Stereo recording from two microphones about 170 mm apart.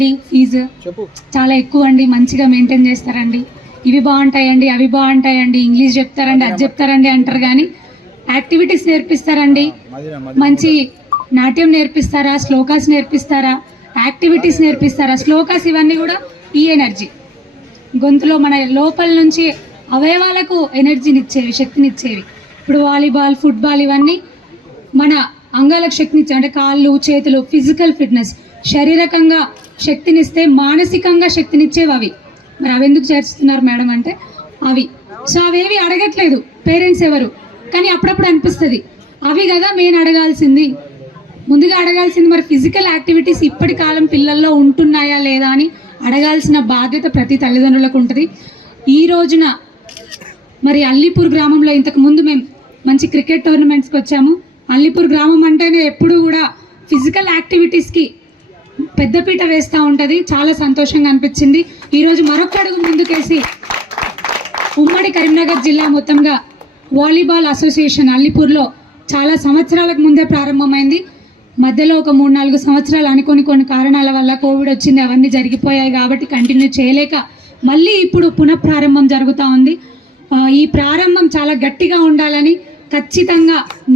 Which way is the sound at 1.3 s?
65° right (ahead or behind).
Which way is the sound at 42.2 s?
65° right (ahead or behind).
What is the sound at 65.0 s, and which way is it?
A man's voice, 60° right (ahead or behind).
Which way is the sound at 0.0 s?
75° right (ahead or behind).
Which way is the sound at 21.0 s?
70° right (ahead or behind).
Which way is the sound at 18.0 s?
65° right (ahead or behind).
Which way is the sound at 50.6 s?
60° right (ahead or behind).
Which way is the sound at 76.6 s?
65° right (ahead or behind).